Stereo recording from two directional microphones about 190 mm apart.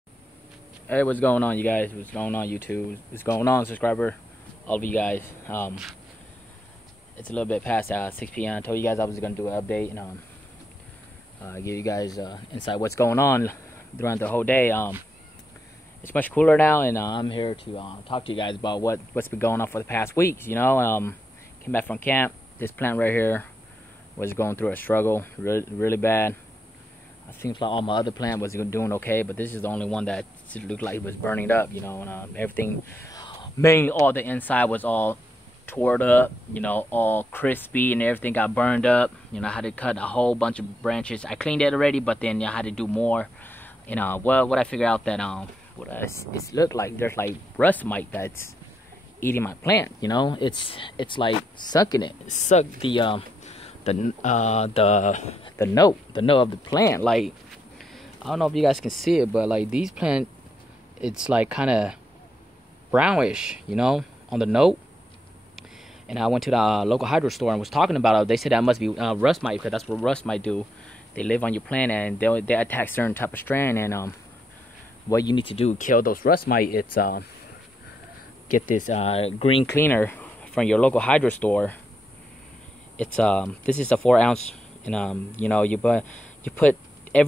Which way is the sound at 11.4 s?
15° left (ahead or behind).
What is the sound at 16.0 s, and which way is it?
Speech, 10° left (ahead or behind).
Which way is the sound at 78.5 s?
45° left (ahead or behind).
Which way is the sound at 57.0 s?
Centre (ahead or behind).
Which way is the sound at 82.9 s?
5° left (ahead or behind).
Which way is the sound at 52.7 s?
25° left (ahead or behind).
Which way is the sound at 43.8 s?
10° left (ahead or behind).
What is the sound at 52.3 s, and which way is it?
Speech, 40° left (ahead or behind).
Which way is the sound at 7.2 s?
5° left (ahead or behind).